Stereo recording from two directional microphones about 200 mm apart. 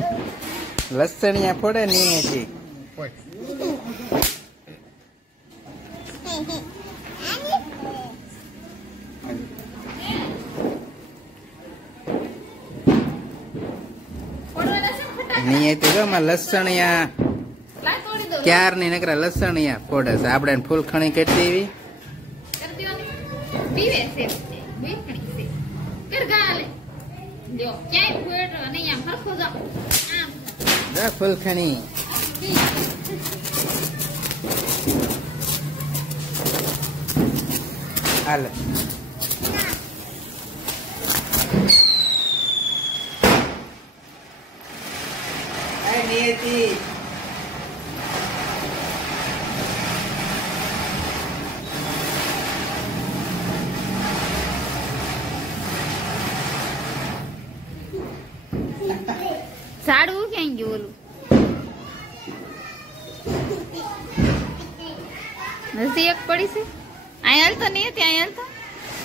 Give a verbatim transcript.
લસણિયા ફોડે ને છે નહીં તો જો માં લસણિયા ક્યાર ની નકરા લસણિયા ફોડે છે આપણે ફૂલ ખણી કરી દેવી પીવે છે બે ખણી છે કર ગાલે જો ક્યાંય ફોડ નહીં આમ હરખો જાવ આમ દા ફૂલ ખણી હાલ આ નિયતિ સાડું ક્યાં ગયું ઓલું નથી એક પડી છે અહીંયા હાલતો નહીં ત્યાં હાલતો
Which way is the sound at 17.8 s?
15° left (ahead or behind).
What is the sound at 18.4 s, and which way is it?
Speech, centre (ahead or behind).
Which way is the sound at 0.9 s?
Centre (ahead or behind).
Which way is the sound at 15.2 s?
10° left (ahead or behind).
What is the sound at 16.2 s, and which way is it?
Speech, centre (ahead or behind).